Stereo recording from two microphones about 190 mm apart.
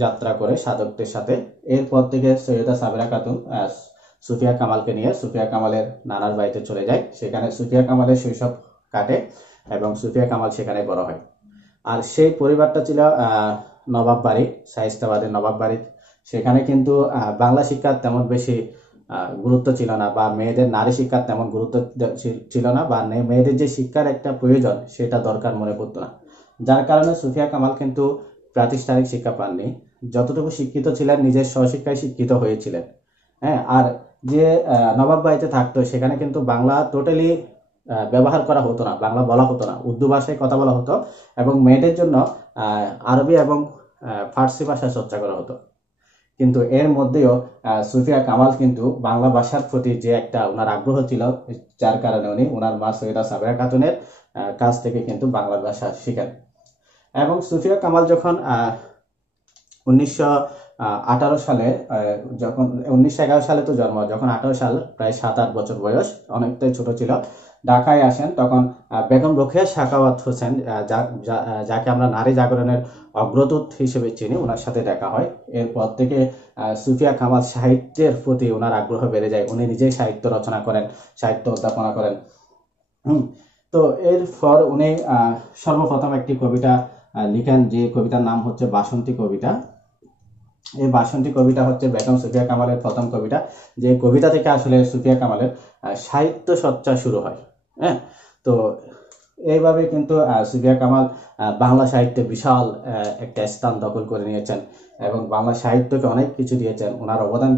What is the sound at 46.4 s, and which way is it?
Speech, 10° right (ahead or behind).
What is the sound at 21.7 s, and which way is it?
Speech, 20° right (ahead or behind).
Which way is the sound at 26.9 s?
15° right (ahead or behind).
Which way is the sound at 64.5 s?
15° right (ahead or behind).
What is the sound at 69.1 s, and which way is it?
Speech, 5° right (ahead or behind).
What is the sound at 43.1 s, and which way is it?
Speech, 10° right (ahead or behind).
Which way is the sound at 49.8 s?
10° right (ahead or behind).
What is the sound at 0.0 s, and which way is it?
Speech, 20° right (ahead or behind).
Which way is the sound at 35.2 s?
10° right (ahead or behind).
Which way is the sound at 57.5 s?
10° right (ahead or behind).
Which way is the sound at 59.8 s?
5° right (ahead or behind).